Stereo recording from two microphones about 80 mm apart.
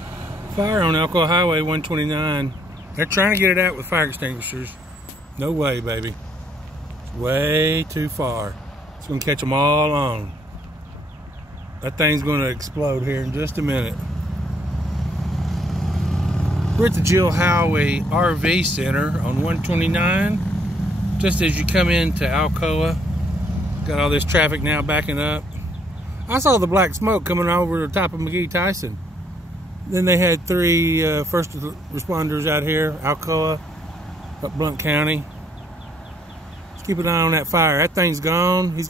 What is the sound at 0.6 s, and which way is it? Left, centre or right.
Speech, right.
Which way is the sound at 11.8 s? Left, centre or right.
Right.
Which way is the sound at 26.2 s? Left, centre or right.
Right.